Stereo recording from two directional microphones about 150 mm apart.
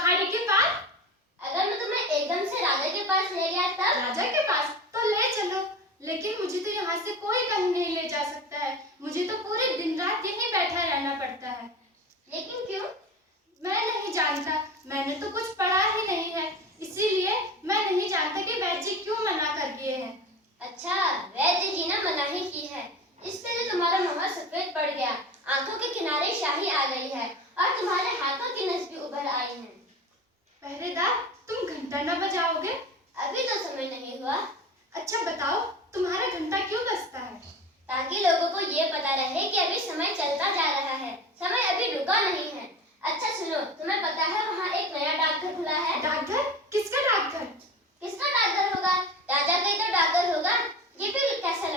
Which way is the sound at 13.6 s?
20° right (ahead or behind).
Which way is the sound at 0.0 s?
20° right (ahead or behind).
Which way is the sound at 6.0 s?
20° right (ahead or behind).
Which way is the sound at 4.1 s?
20° right (ahead or behind).